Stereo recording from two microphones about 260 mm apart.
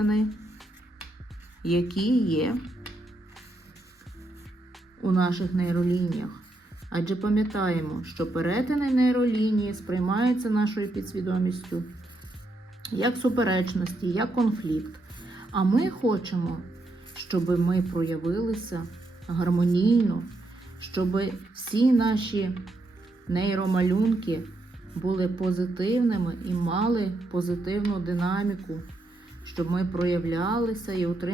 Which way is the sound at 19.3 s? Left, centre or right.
Centre.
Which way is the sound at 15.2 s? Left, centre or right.
Centre.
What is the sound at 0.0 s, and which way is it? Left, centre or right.
Speech, left.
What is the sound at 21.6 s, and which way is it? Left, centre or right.
Speech, centre.